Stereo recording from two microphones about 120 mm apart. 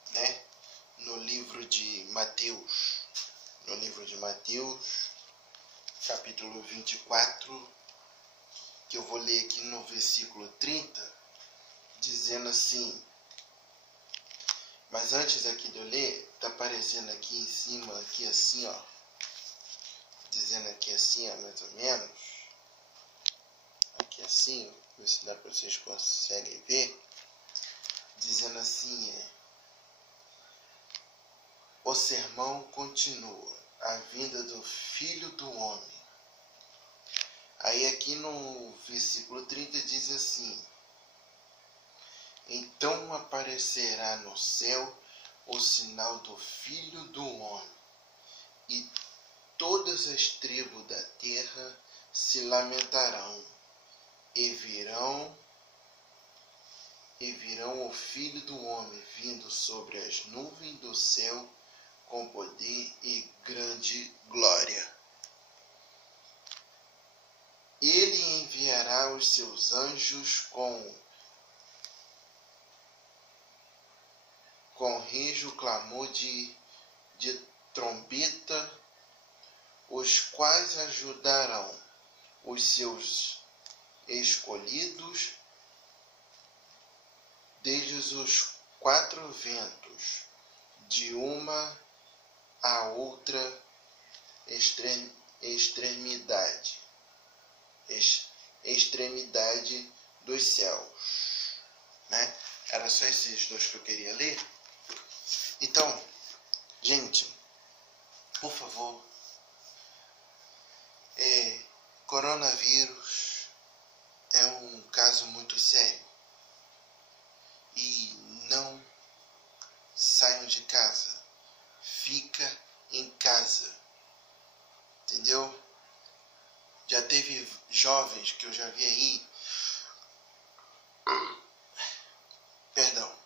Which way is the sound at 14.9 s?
35° left (ahead or behind).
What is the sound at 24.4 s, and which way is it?
Speech, 60° left (ahead or behind).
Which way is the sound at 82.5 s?
40° left (ahead or behind).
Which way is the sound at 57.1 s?
40° left (ahead or behind).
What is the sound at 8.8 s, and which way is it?
Speech, 20° left (ahead or behind).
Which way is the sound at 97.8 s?
40° left (ahead or behind).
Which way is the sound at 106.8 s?
60° left (ahead or behind).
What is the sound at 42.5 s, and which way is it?
Speech, 35° left (ahead or behind).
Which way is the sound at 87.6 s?
35° left (ahead or behind).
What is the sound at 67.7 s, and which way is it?
Speech, 40° left (ahead or behind).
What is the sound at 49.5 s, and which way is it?
Speech, 40° left (ahead or behind).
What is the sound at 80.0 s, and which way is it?
Speech, 40° left (ahead or behind).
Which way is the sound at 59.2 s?
40° left (ahead or behind).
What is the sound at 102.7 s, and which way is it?
Speech, 15° left (ahead or behind).